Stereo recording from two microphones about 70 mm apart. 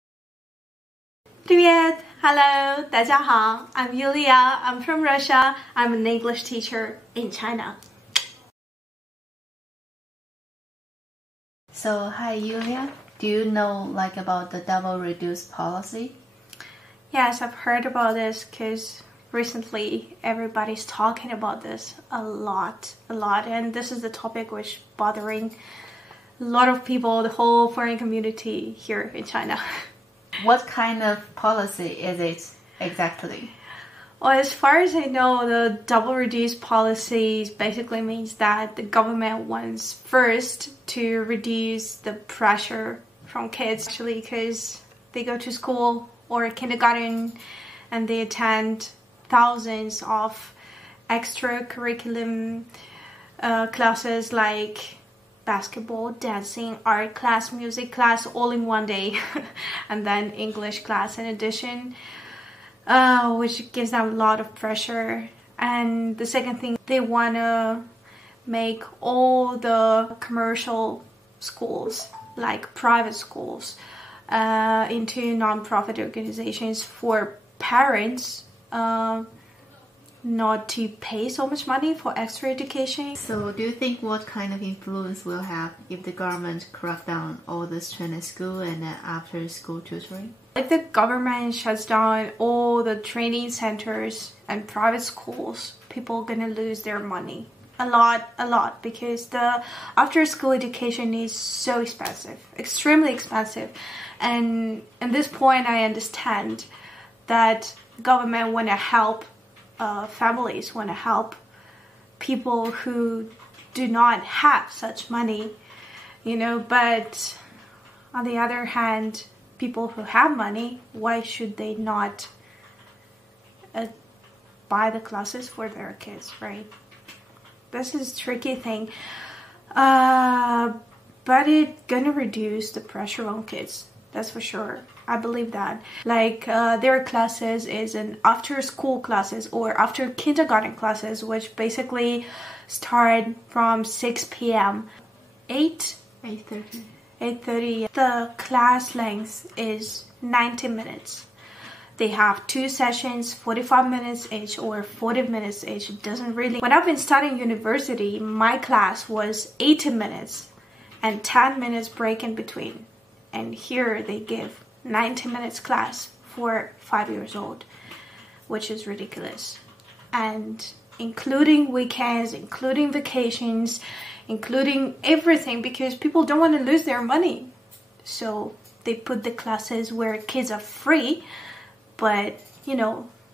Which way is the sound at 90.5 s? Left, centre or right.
Centre.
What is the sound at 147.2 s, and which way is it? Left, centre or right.
Speech, centre.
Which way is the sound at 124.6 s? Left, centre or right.
Centre.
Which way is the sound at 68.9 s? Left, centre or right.
Centre.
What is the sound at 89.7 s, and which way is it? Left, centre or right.
Speech, left.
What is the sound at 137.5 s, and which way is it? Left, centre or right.
Speech, centre.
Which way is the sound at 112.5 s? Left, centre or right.
Centre.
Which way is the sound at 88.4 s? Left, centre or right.
Left.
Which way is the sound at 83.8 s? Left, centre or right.
Left.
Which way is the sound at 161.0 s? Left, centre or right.
Centre.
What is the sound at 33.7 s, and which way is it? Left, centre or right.
A woman's voice, centre.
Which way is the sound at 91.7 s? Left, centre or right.
Centre.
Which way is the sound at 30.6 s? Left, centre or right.
Left.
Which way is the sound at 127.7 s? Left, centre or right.
Centre.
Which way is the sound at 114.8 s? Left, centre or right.
Centre.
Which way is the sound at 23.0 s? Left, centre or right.
Centre.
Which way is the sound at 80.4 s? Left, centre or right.
Centre.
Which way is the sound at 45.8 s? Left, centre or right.
Centre.